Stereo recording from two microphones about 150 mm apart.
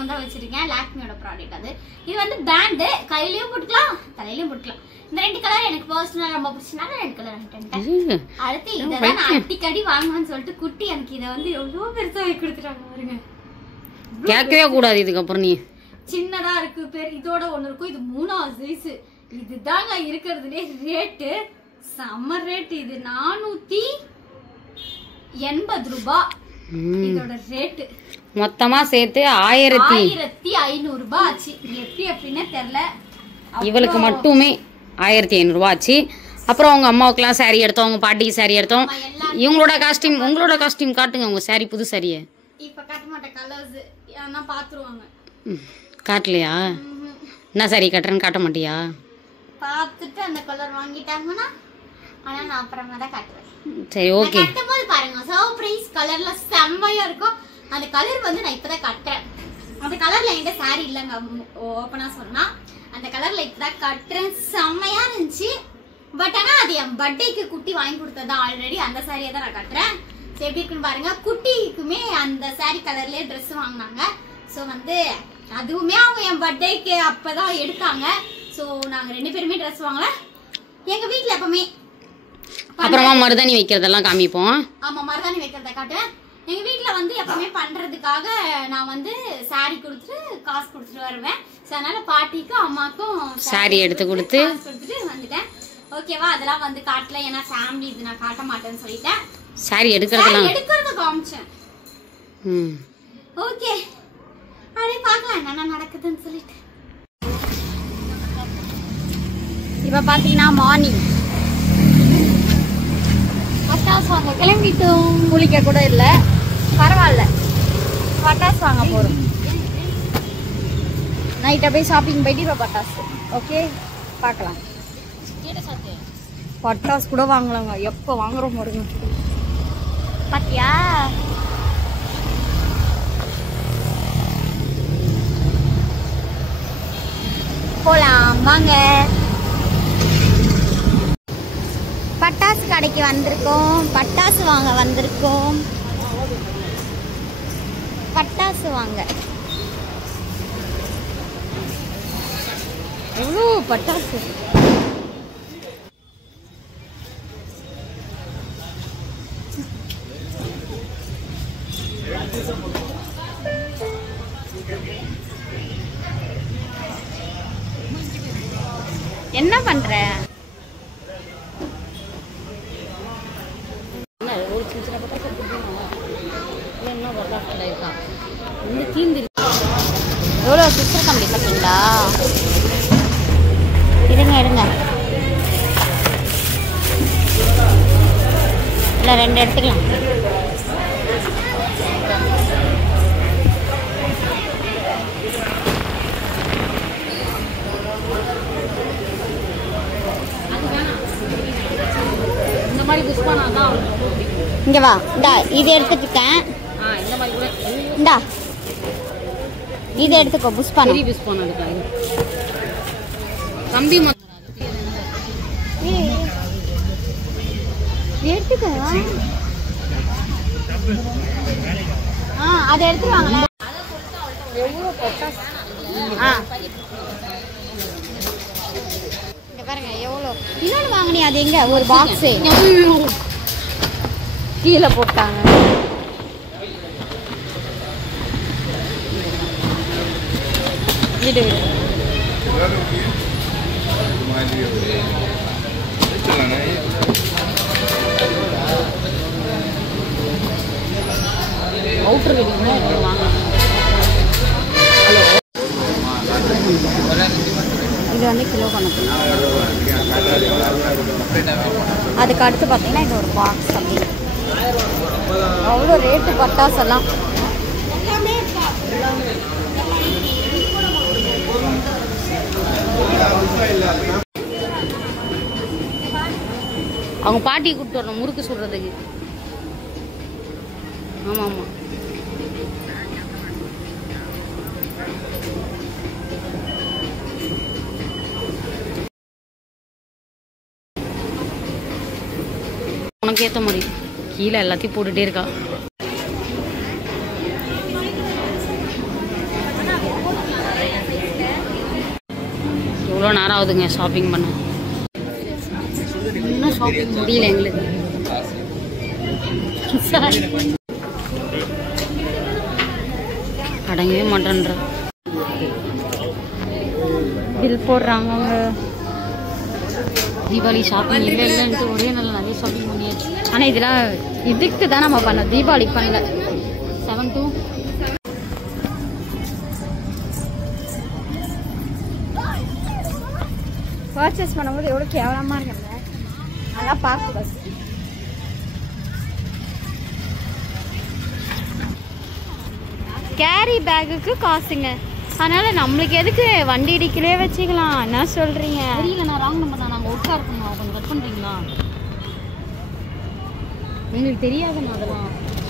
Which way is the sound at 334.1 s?
15° right (ahead or behind).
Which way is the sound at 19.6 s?
Centre (ahead or behind).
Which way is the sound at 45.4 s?
Centre (ahead or behind).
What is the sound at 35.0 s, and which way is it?
A woman's voice, 5° left (ahead or behind).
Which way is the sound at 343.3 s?
Centre (ahead or behind).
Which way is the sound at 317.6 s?
15° right (ahead or behind).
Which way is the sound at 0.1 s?
5° right (ahead or behind).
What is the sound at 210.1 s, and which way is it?
Speech, 30° left (ahead or behind).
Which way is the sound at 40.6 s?
Centre (ahead or behind).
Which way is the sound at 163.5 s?
5° right (ahead or behind).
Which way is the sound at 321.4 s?
80° right.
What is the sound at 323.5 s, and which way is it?
A woman's voice, 10° left (ahead or behind).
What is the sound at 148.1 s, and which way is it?
Speech, 25° right (ahead or behind).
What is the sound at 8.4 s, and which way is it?
A woman's voice, centre (ahead or behind).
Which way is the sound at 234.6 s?
15° right (ahead or behind).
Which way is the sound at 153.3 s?
25° right (ahead or behind).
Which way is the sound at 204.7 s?
20° left (ahead or behind).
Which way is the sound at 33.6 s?
10° left (ahead or behind).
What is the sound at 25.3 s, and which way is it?
A woman's voice, centre (ahead or behind).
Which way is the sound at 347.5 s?
Centre (ahead or behind).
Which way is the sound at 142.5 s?
20° right (ahead or behind).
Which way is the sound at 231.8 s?
30° right (ahead or behind).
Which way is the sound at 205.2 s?
35° left (ahead or behind).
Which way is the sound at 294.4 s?
5° right (ahead or behind).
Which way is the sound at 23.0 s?
5° right (ahead or behind).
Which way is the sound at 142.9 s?
25° right (ahead or behind).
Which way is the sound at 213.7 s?
90° right.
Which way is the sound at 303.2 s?
5° right (ahead or behind).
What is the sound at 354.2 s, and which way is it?
Speech, 70° right (ahead or behind).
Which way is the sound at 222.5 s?
25° right (ahead or behind).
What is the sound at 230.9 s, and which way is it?
Speech, 45° right (ahead or behind).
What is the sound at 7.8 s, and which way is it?
A woman's voice, 15° right (ahead or behind).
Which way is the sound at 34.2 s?
25° left (ahead or behind).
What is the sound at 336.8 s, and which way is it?
Speech, 20° right (ahead or behind).